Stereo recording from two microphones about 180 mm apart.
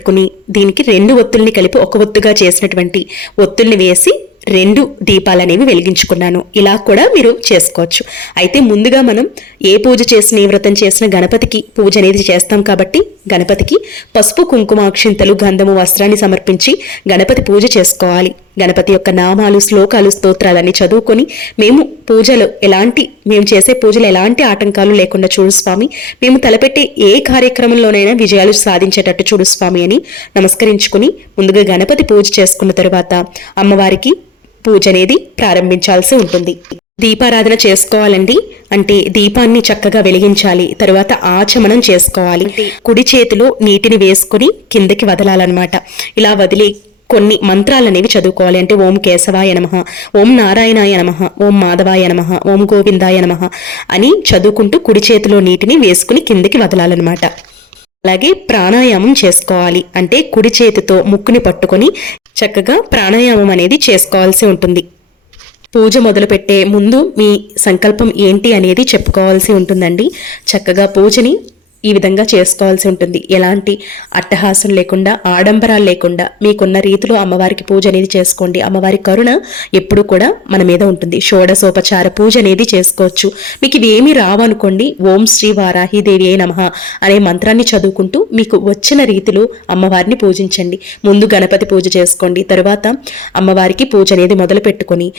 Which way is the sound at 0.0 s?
75° left (ahead or behind).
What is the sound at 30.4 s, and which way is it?
Speech, 55° left (ahead or behind).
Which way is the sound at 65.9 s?
50° left (ahead or behind).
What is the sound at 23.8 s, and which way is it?
Speech, 60° left (ahead or behind).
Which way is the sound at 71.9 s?
45° left (ahead or behind).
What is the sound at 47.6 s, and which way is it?
Speech, 60° left (ahead or behind).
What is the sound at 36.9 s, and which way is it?
Speech, 70° left (ahead or behind).